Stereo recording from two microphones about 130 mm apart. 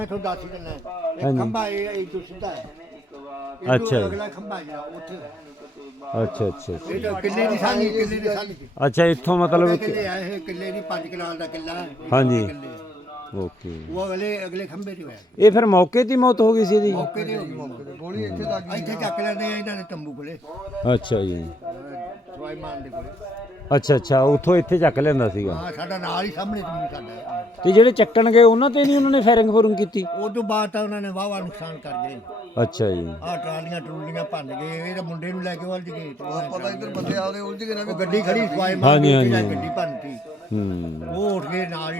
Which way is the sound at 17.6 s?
15° right (ahead or behind).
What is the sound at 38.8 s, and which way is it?
Speech, 50° left (ahead or behind).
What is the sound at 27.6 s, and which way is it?
Speech, 40° left (ahead or behind).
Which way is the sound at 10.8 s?
10° left (ahead or behind).